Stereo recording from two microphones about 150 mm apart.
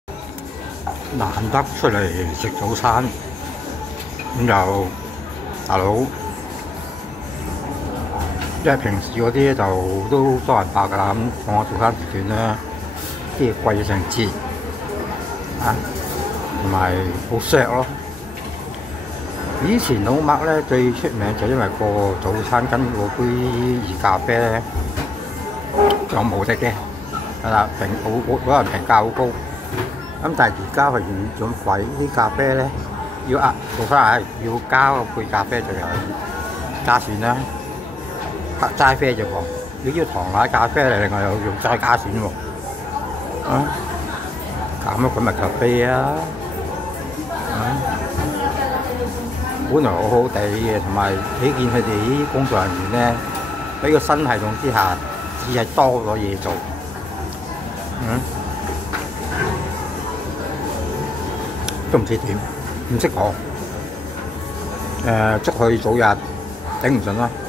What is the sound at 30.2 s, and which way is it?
Speech, 15° right (ahead or behind).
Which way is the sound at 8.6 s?
5° right (ahead or behind).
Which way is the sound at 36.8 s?
10° right (ahead or behind).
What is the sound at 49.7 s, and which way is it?
Speech, 5° right (ahead or behind).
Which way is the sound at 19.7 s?
10° right (ahead or behind).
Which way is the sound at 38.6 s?
20° right (ahead or behind).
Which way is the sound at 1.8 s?
10° right (ahead or behind).